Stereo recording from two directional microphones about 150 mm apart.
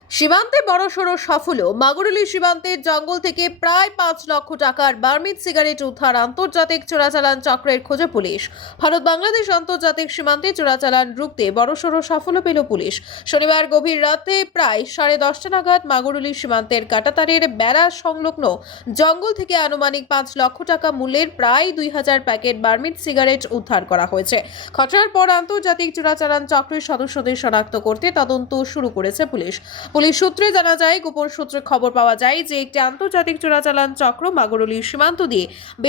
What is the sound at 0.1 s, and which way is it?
Speech, 25° left (ahead or behind).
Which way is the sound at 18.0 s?
30° left (ahead or behind).